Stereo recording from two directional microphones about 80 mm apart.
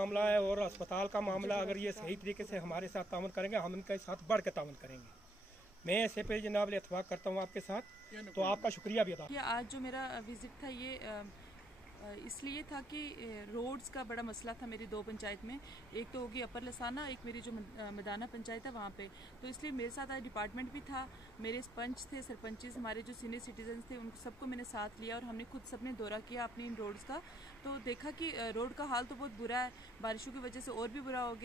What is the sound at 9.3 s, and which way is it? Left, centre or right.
Speech, left.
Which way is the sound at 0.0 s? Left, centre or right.
Centre.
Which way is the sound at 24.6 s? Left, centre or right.
Left.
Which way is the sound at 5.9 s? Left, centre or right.
Left.